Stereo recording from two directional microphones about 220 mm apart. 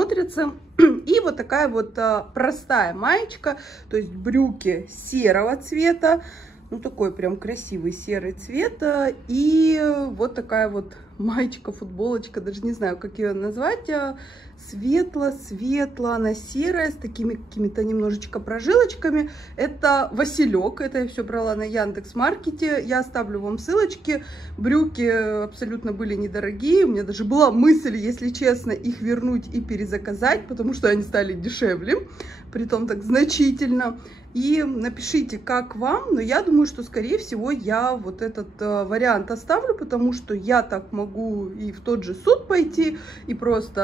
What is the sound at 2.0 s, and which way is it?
A woman's voice, 15° left (ahead or behind).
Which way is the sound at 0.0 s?
20° left (ahead or behind).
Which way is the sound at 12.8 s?
Centre (ahead or behind).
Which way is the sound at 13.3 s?
20° left (ahead or behind).